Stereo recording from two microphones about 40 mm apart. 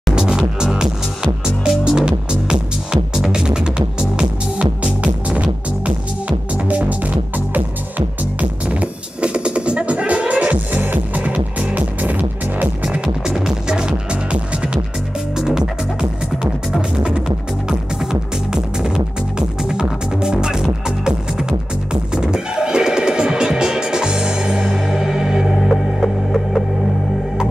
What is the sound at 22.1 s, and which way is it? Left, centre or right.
Music, centre.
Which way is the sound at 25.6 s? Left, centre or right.
Centre.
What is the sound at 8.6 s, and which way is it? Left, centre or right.
Music, right.